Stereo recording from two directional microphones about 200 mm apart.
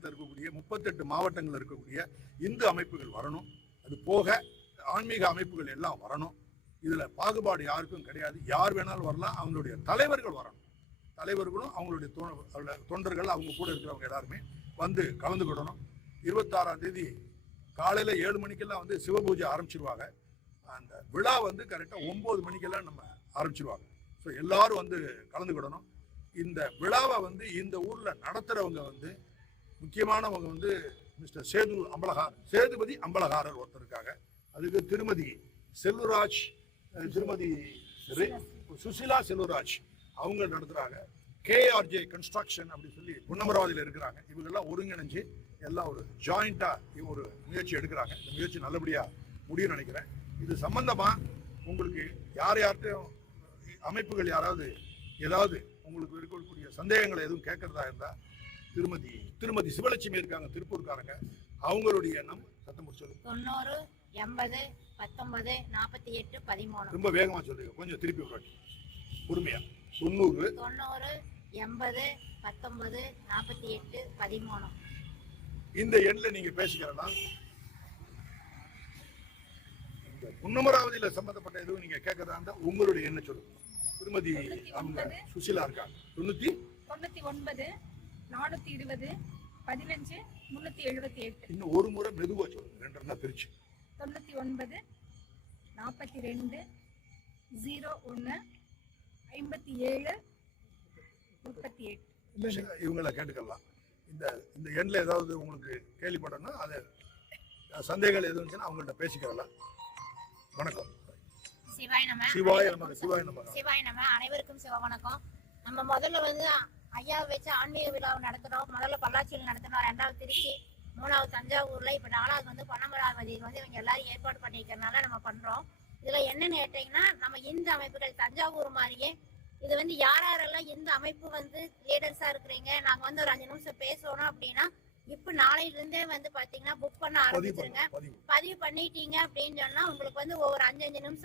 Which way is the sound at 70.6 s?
20° right (ahead or behind).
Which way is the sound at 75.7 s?
30° left (ahead or behind).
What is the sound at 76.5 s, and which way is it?
A man's voice, 15° left (ahead or behind).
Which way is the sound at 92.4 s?
25° left (ahead or behind).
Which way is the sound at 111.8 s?
40° right (ahead or behind).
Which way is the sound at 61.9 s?
25° left (ahead or behind).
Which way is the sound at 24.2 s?
Centre (ahead or behind).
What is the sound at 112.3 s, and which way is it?
A man's voice, 10° left (ahead or behind).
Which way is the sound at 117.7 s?
15° right (ahead or behind).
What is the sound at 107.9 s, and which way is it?
A man's voice, 10° left (ahead or behind).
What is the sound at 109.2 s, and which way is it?
Music, 15° right (ahead or behind).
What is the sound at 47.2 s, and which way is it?
A man's voice, 5° left (ahead or behind).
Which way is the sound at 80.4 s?
5° left (ahead or behind).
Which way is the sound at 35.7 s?
20° left (ahead or behind).